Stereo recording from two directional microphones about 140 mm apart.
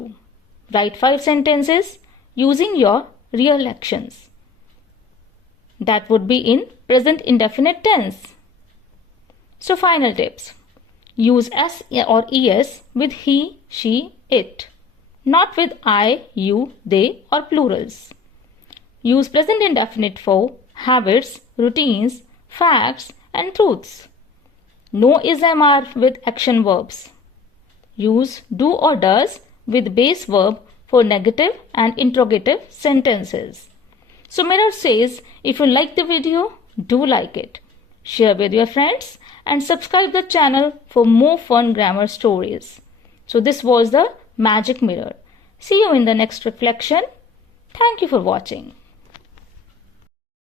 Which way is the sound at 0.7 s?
30° left (ahead or behind).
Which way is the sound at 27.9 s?
25° left (ahead or behind).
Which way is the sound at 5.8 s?
30° left (ahead or behind).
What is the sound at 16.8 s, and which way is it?
A woman's voice, 30° left (ahead or behind).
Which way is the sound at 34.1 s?
25° left (ahead or behind).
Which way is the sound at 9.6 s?
30° left (ahead or behind).